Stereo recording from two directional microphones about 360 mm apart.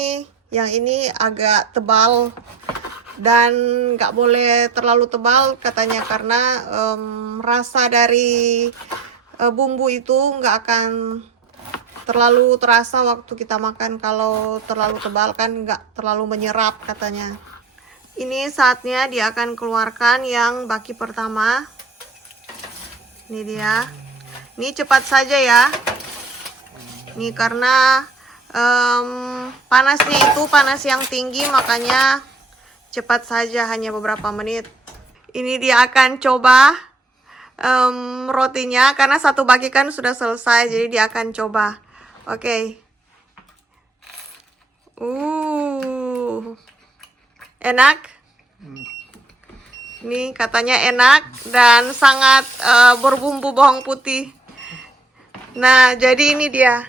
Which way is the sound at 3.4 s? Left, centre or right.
Centre.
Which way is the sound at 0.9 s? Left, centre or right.
Centre.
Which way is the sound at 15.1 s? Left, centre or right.
Centre.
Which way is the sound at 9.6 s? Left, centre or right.
Centre.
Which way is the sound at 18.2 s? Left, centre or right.
Centre.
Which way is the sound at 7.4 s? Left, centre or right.
Centre.